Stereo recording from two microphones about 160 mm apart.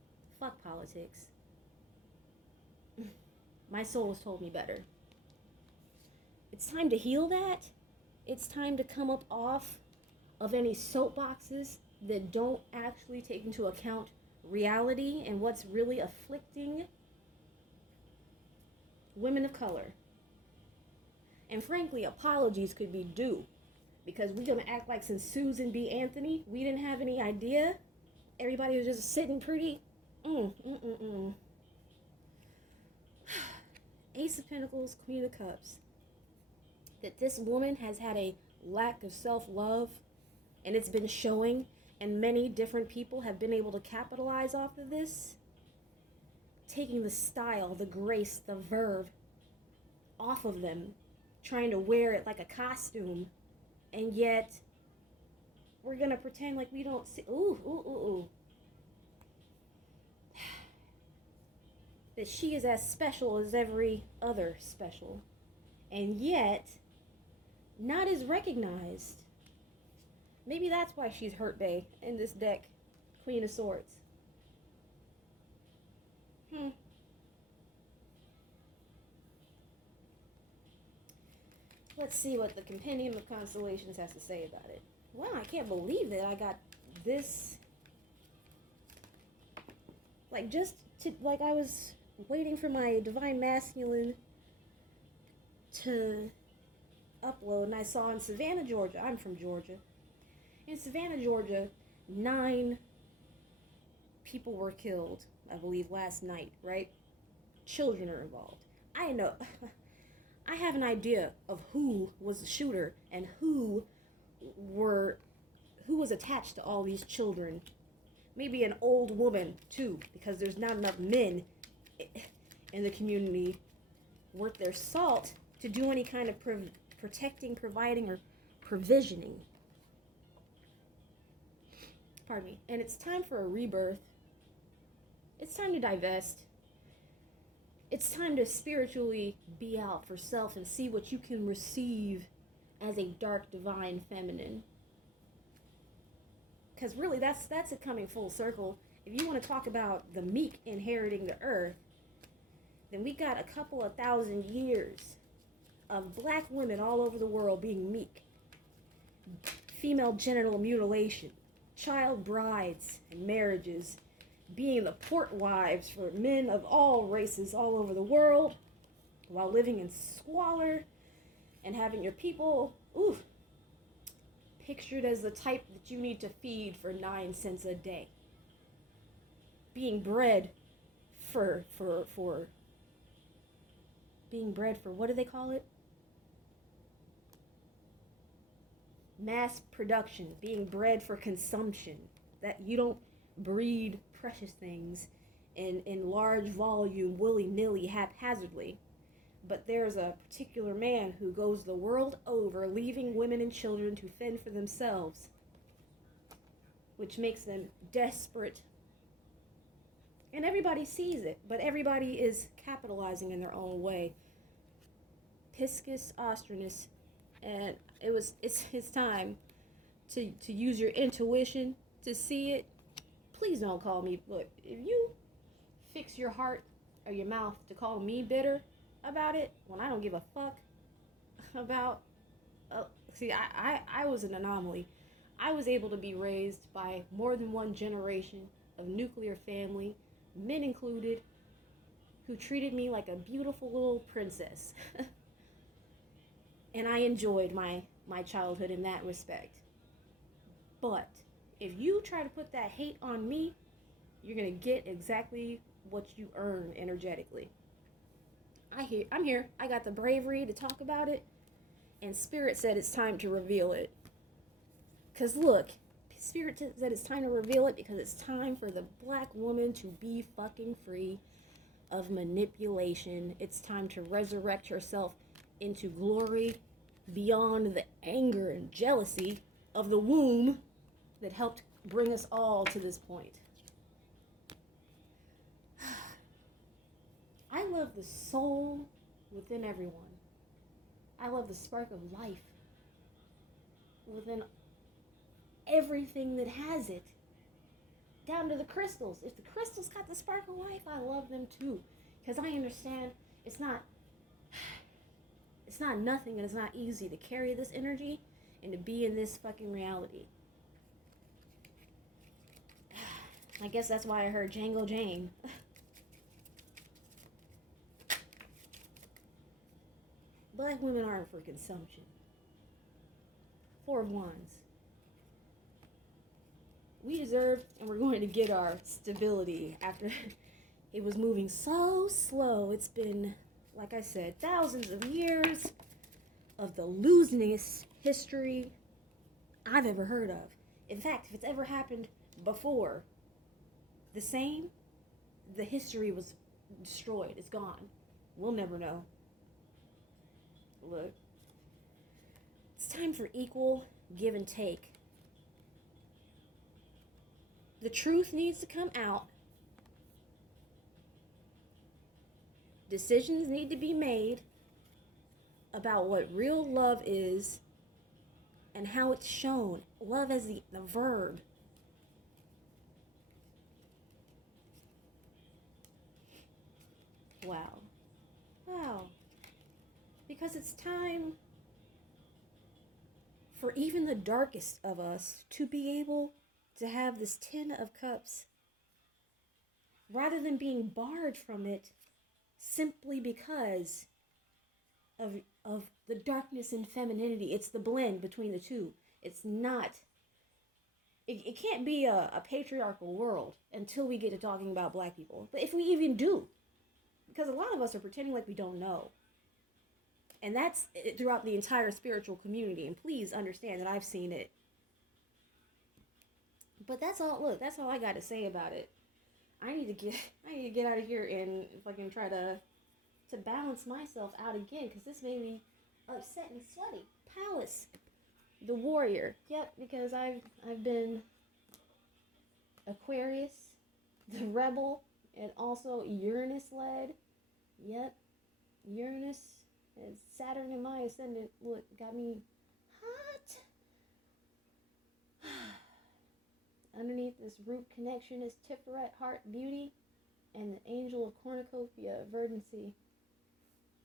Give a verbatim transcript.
fuck politics. My soul has told me better. It's time to heal that. It's time to come up off of any soapboxes that don't actually take into account reality and what's really afflicting women of color. And frankly, apologies could be due, because we're going to act like since Susan B. Anthony, we didn't have any idea. Everybody was just sitting pretty. Mm, mm, mm, mm. Ace of Pentacles, Queen of Cups. That this woman has had a lack of self-love, and it's been showing, and many different people have been able to capitalize off of this, taking the style, the grace, the verve off of them, trying to wear it like a costume, and yet we're gonna pretend like we don't see. Ooh, ooh, ooh, ooh. That she is as special as every other special, and yet not as recognized. Maybe that's why she's hurt, bae, in this deck. Queen of Swords. Hmm. Let's see what the Compendium of Constellations has to say about it. Wow, I can't believe that I got this. Like, just to, like I was waiting for my Divine Masculine to upload, and I saw in Savannah, Georgia, I'm from Georgia, in Savannah, Georgia, nine people were killed, I believe, last night, right? Children are involved. I know, I have an idea of who was the shooter and who were, who was attached to all these children. Maybe an old woman, too, because there's not enough men in the community worth their salt to do any kind of pro- protecting, providing, or provisioning. Pardon me. And it's time for a rebirth. It's time to divest. It's time to spiritually be out for self and see what you can receive as a dark, divine feminine. Because really, that's that's it coming full circle. If you want to talk about the meek inheriting the earth, then we got a couple of thousand years of black women all over the world being meek. Female genital mutilation, child brides and marriages, being the port wives for men of all races all over the world, while living in squalor and having your people, ooh, pictured as the type that you need to feed for nine cents a day. Being bred for, for, for, being bred for, what do they call it? Mass production, being bred for consumption. That you don't breed precious things in, in large volume, willy-nilly, haphazardly. But there's a particular man who goes the world over, leaving women and children to fend for themselves, which makes them desperate. And everybody sees it, but everybody is capitalizing in their own way. Piscis Austrinus, and it was it's it's time to to use your intuition to see it. Please don't call me. Look, if you fix your heart or your mouth to call me bitter about it when I don't give a fuck about uh, see, I, I, I was an anomaly. I was able to be raised by more than one generation of nuclear family, men included, who treated me like a beautiful little princess. And I enjoyed my, my childhood in that respect. But if you try to put that hate on me, you're going to get exactly what you earn energetically. I hear, I'm here. I got the bravery to talk about it. And Spirit said it's time to reveal it. Because look, Spirit said it's time to reveal it because it's time for the black woman to be fucking free of manipulation. It's time to resurrect herself into glory beyond the anger and jealousy of the womb that helped bring us all to this point. I love the soul within everyone. I love the spark of life within everything that has it. Down to the crystals. If the crystals got the spark of life, I love them too. Because I understand it's not it's not nothing and it's not easy to carry this energy and to be in this fucking reality. I guess that's why I heard Django Jane. Black women aren't for consumption. Four of Wands. We deserve and we're going to get our stability after it was moving so slow. It's been, like I said, thousands of years of the losingest history I've ever heard of. In fact, if it's ever happened before the same, the history was destroyed. It's gone. We'll never know. Look, it's time for equal give and take. The truth needs to come out. Decisions need to be made about what real love is and how it's shown. Love as the, the verb. Wow. Wow. Because it's time for even the darkest of us to be able to have this Ten of Cups, rather than being barred from it simply because of, of the darkness and femininity. It's the blend between the two. It's not, it, it can't be a, a patriarchal world until we get to talking about black people. But if we even do, because a lot of us are pretending like we don't know. And that's throughout the entire spiritual community. And please understand that I've seen it. But that's all, look, that's all I got to say about it. I need to get, I need to get out of here and fucking try to, to balance myself out again. Because this made me upset and sweaty. Palace. The warrior. Yep, because I've, I've been Aquarius, the rebel, and also Uranus led. Yep. Uranus and Saturn in my ascendant, look, got me hot. Underneath this root connection is Tiferet, heart, beauty, and the angel of cornucopia, verdancy.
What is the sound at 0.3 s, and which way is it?
A woman's voice, 50° right (ahead or behind).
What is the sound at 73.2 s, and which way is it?
A woman's voice, 45° right (ahead or behind).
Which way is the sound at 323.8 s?
50° right (ahead or behind).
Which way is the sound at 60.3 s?
50° right (ahead or behind).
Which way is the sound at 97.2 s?
60° right (ahead or behind).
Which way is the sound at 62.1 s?
45° right (ahead or behind).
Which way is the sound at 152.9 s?
55° right (ahead or behind).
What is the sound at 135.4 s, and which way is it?
A woman's voice, 50° right (ahead or behind).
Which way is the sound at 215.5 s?
50° right (ahead or behind).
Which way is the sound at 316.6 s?
50° right (ahead or behind).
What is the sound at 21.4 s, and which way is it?
A woman's voice, 50° right (ahead or behind).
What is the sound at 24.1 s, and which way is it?
A woman's voice, 50° right (ahead or behind).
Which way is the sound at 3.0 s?
45° right (ahead or behind).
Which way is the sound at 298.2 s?
45° right (ahead or behind).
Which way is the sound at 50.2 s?
50° right (ahead or behind).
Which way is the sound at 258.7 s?
55° right (ahead or behind).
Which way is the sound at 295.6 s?
40° right (ahead or behind).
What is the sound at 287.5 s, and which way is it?
A woman's voice, 50° right (ahead or behind).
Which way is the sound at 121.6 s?
50° right (ahead or behind).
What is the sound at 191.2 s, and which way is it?
A woman's voice, 50° right (ahead or behind).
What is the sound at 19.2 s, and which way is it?
A woman's voice, 50° right (ahead or behind).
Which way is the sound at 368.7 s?
55° right (ahead or behind).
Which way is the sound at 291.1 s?
40° right (ahead or behind).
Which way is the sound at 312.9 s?
50° right (ahead or behind).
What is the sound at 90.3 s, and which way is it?
A woman's voice, 55° right (ahead or behind).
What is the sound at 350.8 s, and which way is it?
Speech, 50° right (ahead or behind).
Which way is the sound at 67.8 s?
45° right (ahead or behind).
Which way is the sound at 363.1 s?
55° right (ahead or behind).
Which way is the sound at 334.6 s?
50° right (ahead or behind).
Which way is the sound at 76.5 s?
50° right (ahead or behind).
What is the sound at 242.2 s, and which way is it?
A woman's voice, 45° right (ahead or behind).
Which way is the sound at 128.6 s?
75° right (ahead or behind).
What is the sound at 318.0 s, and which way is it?
Shuffling cards, 55° right (ahead or behind).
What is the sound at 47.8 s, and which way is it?
A woman's voice, 50° right (ahead or behind).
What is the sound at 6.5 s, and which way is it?
A woman's voice, 45° right (ahead or behind).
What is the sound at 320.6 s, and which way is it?
Speech, 50° right (ahead or behind).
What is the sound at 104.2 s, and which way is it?
A woman's voice, 55° right (ahead or behind).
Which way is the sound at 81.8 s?
55° right (ahead or behind).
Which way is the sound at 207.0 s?
50° right (ahead or behind).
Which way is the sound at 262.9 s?
50° right (ahead or behind).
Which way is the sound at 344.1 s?
50° right (ahead or behind).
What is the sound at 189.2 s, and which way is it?
A woman's voice, 45° right (ahead or behind).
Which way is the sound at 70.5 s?
45° right (ahead or behind).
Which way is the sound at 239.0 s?
45° right (ahead or behind).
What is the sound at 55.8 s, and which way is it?
A woman's voice, 50° right (ahead or behind).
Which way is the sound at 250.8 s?
45° right (ahead or behind).